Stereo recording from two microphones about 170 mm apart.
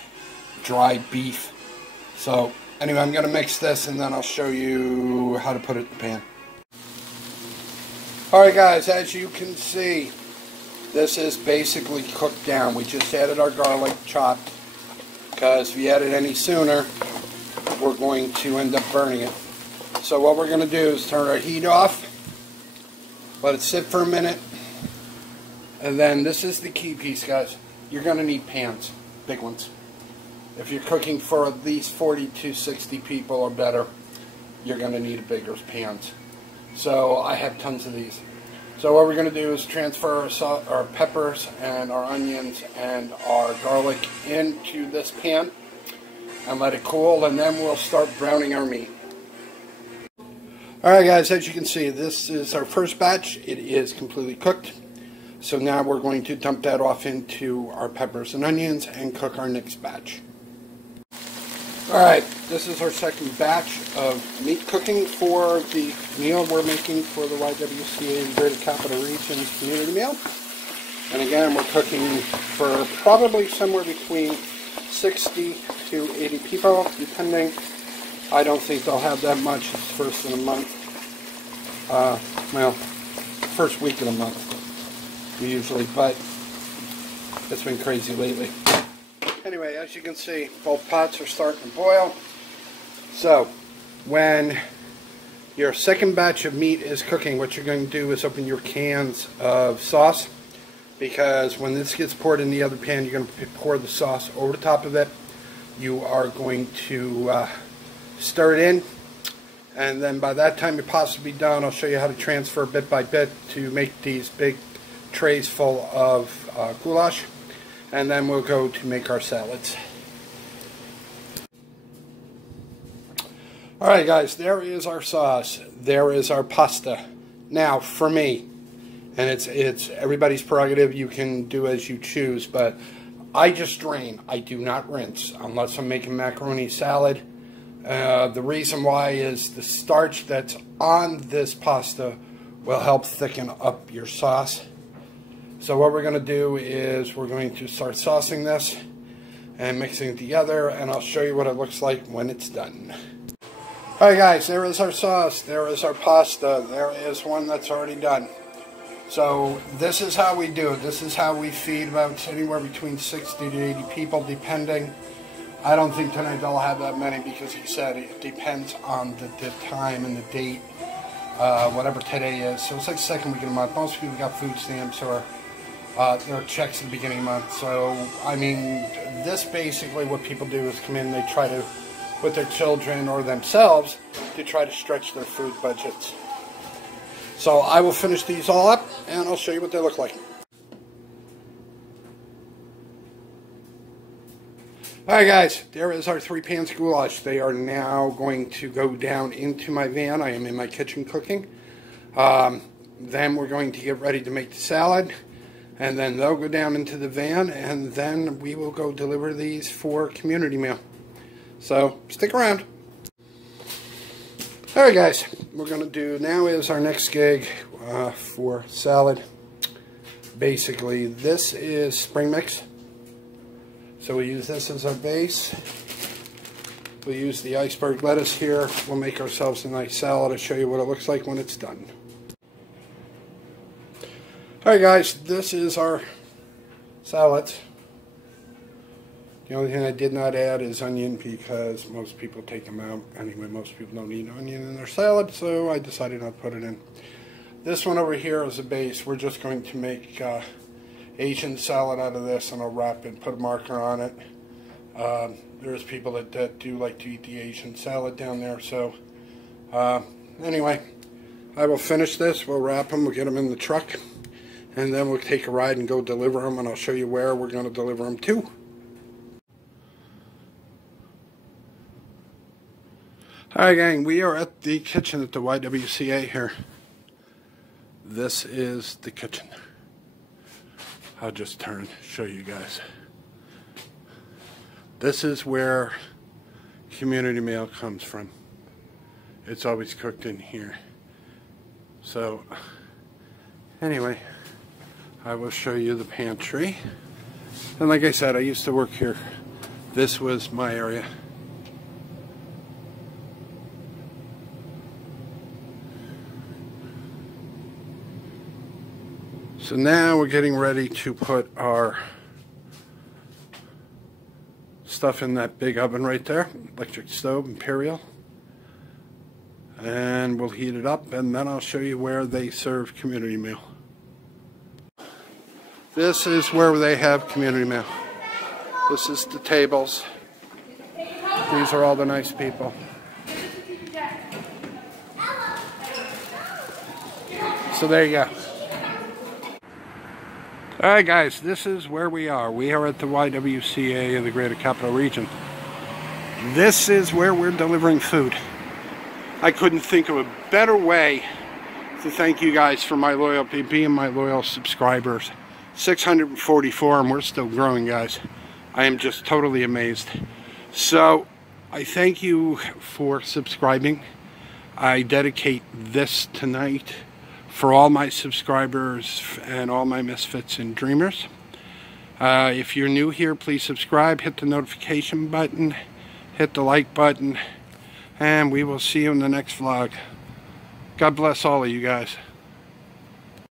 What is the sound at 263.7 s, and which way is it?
Speech, 5° right (ahead or behind).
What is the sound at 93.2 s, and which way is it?
Speech, 20° right (ahead or behind).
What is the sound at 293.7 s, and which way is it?
Speech, 10° right (ahead or behind).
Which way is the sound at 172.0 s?
Centre (ahead or behind).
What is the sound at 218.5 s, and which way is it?
Speech, 25° right (ahead or behind).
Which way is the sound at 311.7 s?
10° right (ahead or behind).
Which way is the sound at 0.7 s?
Centre (ahead or behind).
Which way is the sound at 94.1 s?
10° right (ahead or behind).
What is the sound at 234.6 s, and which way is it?
Speech, 5° right (ahead or behind).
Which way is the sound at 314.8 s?
10° right (ahead or behind).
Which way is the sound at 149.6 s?
5° right (ahead or behind).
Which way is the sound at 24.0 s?
Centre (ahead or behind).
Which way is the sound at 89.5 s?
5° left (ahead or behind).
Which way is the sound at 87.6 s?
10° left (ahead or behind).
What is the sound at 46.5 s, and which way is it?
Speech, 10° right (ahead or behind).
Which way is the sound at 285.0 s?
Centre (ahead or behind).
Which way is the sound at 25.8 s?
5° right (ahead or behind).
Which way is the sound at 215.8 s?
Centre (ahead or behind).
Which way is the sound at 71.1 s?
5° left (ahead or behind).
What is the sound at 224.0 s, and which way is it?
Speech, 10° right (ahead or behind).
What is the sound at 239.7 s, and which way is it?
Speech, 5° right (ahead or behind).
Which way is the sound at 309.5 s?
5° left (ahead or behind).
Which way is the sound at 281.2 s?
5° right (ahead or behind).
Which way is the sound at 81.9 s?
5° left (ahead or behind).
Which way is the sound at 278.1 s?
Centre (ahead or behind).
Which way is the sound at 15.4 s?
Centre (ahead or behind).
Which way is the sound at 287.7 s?
5° right (ahead or behind).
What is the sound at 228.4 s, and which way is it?
Speech, 20° right (ahead or behind).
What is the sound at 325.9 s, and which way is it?
A man's voice, 5° right (ahead or behind).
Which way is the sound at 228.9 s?
5° right (ahead or behind).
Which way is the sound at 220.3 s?
10° right (ahead or behind).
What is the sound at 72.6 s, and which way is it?
Speech, 10° left (ahead or behind).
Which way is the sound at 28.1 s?
10° right (ahead or behind).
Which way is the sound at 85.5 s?
10° left (ahead or behind).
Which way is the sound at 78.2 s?
5° left (ahead or behind).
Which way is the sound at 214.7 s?
5° right (ahead or behind).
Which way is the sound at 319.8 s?
5° right (ahead or behind).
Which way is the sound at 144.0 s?
5° left (ahead or behind).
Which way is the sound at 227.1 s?
Centre (ahead or behind).